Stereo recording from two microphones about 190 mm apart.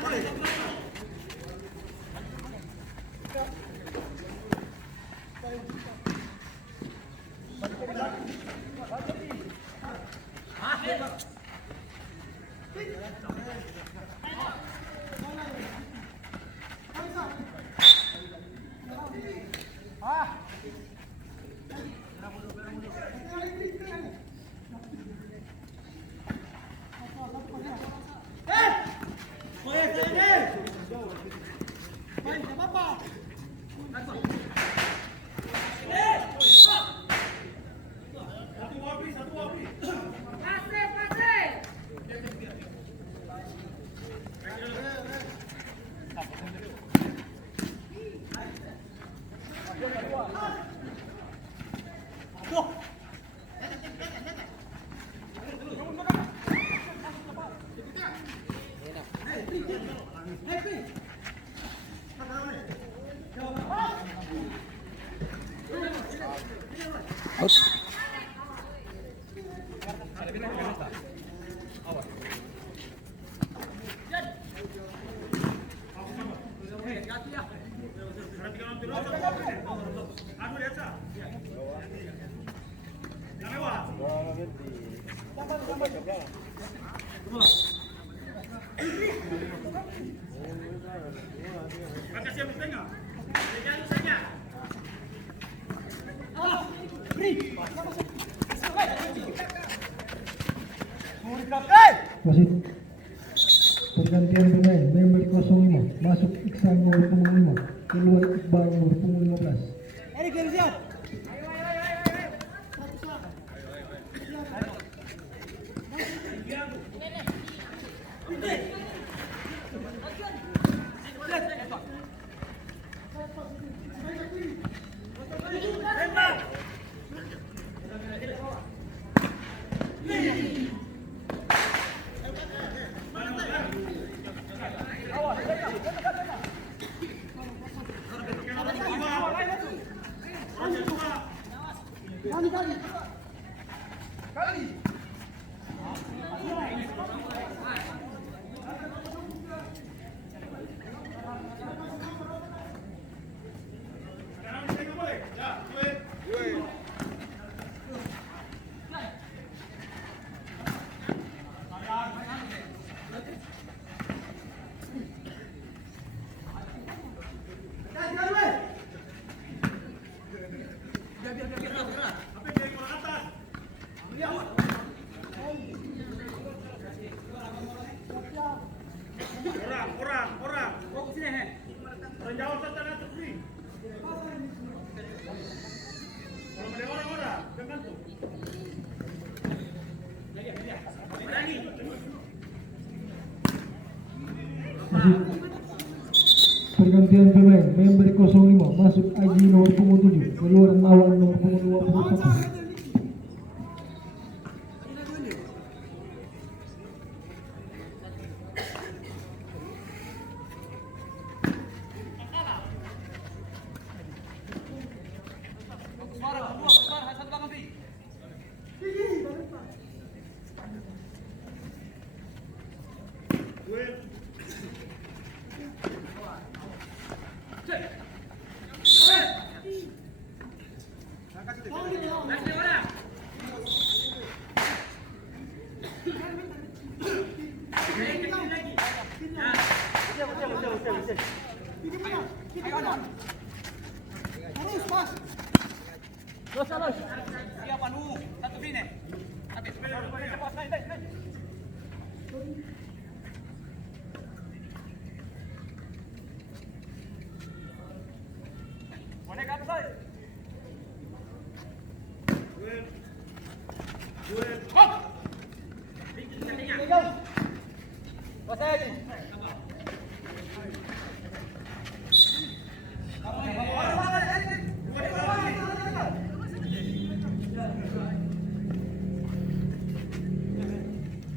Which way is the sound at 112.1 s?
25° right (ahead or behind).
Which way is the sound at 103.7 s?
40° left (ahead or behind).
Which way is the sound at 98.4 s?
10° left (ahead or behind).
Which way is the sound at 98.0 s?
30° left (ahead or behind).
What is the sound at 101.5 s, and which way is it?
A man's voice, centre (ahead or behind).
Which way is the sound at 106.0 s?
50° left (ahead or behind).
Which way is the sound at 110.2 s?
40° right (ahead or behind).